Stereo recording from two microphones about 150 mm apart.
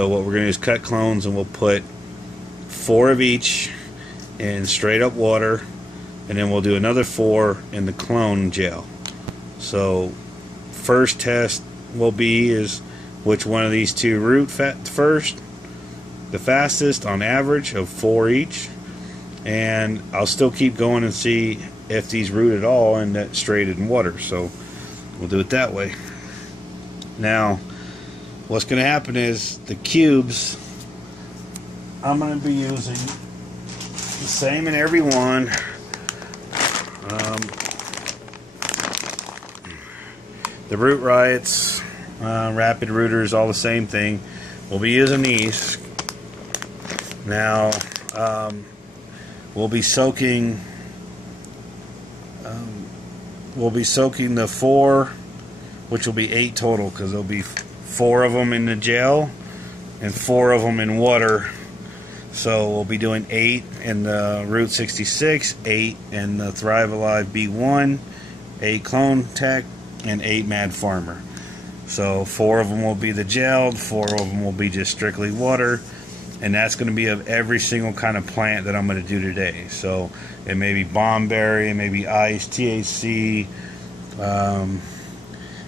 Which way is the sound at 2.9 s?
5° right (ahead or behind).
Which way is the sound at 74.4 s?
15° right (ahead or behind).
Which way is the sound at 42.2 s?
Centre (ahead or behind).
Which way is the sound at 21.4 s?
5° right (ahead or behind).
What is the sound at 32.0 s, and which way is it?
A man's voice, 20° right (ahead or behind).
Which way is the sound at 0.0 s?
5° right (ahead or behind).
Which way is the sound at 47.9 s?
10° right (ahead or behind).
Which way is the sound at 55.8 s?
25° right (ahead or behind).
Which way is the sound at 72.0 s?
15° right (ahead or behind).